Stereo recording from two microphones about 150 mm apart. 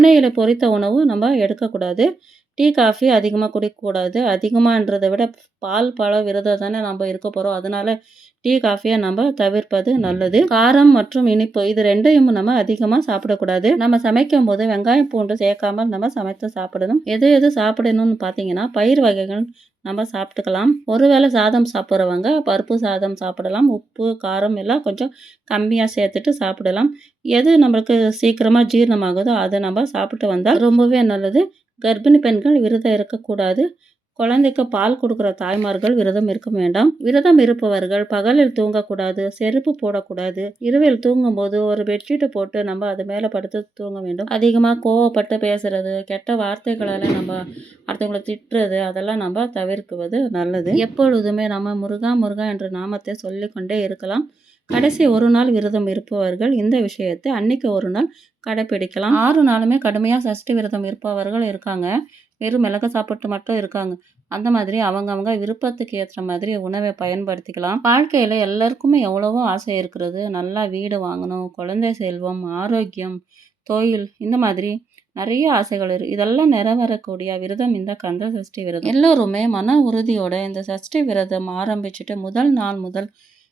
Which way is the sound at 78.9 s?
5° left (ahead or behind).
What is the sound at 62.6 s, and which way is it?
Speech, 15° right (ahead or behind).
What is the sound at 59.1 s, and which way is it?
Speech, 15° right (ahead or behind).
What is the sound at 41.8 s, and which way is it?
A woman's voice, 5° right (ahead or behind).